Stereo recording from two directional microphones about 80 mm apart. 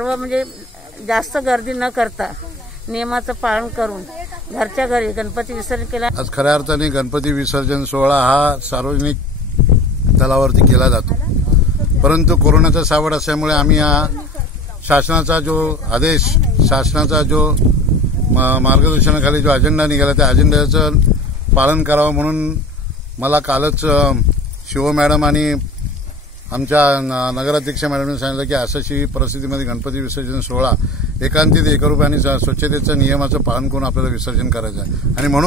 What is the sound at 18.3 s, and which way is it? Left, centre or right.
Speech, right.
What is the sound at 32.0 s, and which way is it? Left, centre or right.
Speech, right.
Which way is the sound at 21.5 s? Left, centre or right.
Centre.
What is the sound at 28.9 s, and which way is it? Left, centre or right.
Speech, right.